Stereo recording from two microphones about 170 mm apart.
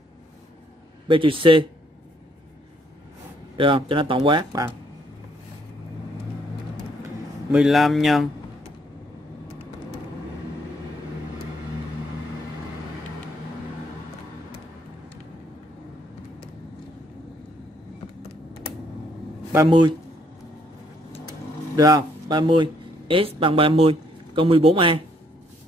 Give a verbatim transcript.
bê chữ C, được không? Cho nó tổng quát bằng mười lăm nhân ba mươi, được không? ba mươi, S bằng ba mươi, cộng mười bốn A.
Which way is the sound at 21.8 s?
20° right (ahead or behind).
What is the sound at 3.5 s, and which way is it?
Speech, 30° right (ahead or behind).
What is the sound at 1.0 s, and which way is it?
A man's voice, 30° right (ahead or behind).